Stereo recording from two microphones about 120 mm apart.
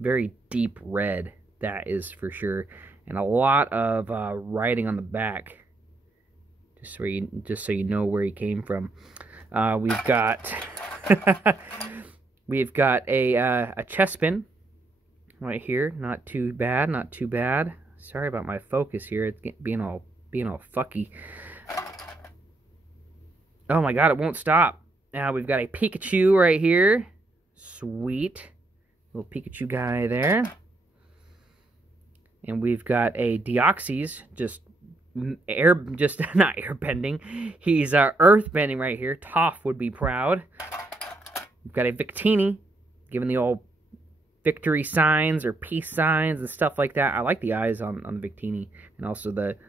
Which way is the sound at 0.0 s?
10° right (ahead or behind).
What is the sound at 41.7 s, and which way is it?
Speech, 15° right (ahead or behind).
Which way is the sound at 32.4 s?
15° right (ahead or behind).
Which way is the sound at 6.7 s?
15° right (ahead or behind).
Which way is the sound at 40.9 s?
20° left (ahead or behind).